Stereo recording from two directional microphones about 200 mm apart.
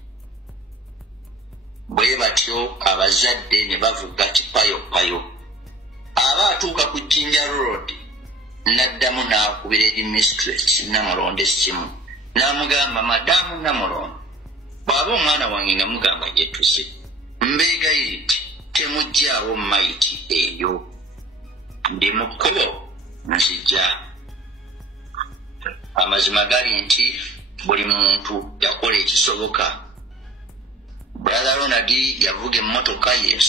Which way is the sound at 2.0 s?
Centre (ahead or behind).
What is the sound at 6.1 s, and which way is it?
Speech, centre (ahead or behind).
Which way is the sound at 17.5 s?
Centre (ahead or behind).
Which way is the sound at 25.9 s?
Centre (ahead or behind).